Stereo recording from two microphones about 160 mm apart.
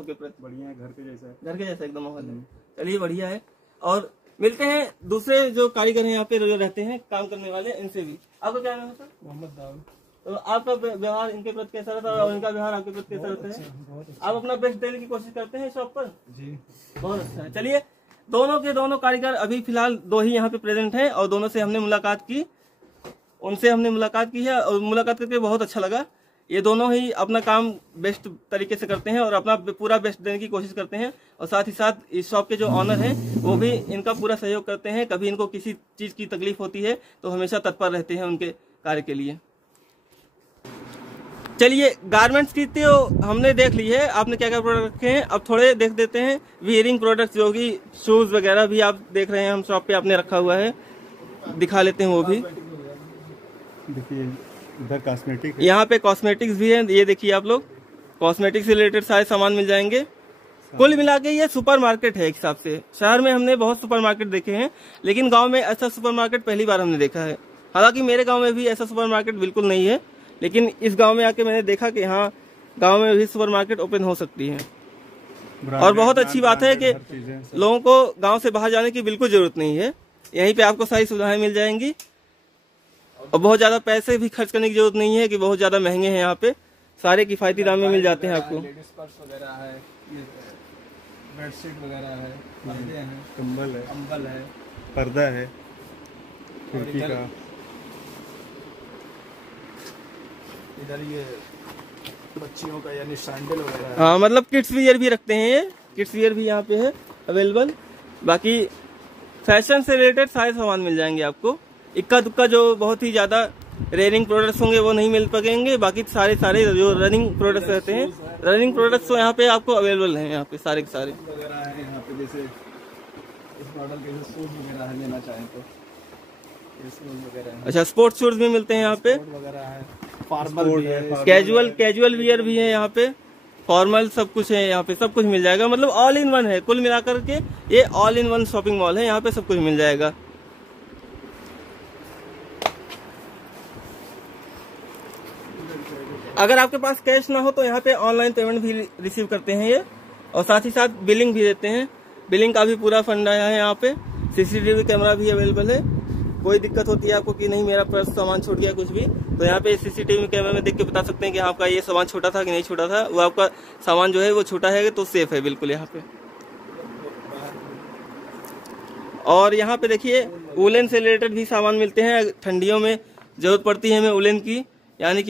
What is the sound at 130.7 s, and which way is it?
A man's voice, 90° left.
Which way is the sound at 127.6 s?
5° right (ahead or behind).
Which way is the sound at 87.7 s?
10° left (ahead or behind).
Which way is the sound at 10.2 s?
20° right (ahead or behind).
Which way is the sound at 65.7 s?
Centre (ahead or behind).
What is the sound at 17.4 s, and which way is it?
A man's voice, 10° right (ahead or behind).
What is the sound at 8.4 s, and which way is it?
A man's voice, 15° right (ahead or behind).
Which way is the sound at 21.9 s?
Centre (ahead or behind).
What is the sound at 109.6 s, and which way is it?
A man's voice, 10° right (ahead or behind).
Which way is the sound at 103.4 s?
5° left (ahead or behind).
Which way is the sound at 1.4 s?
15° right (ahead or behind).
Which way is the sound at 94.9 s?
90° left.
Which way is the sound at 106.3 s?
20° right (ahead or behind).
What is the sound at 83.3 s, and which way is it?
A man's voice, 5° left (ahead or behind).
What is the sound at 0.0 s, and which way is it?
Speech, 10° right (ahead or behind).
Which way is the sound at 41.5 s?
Centre (ahead or behind).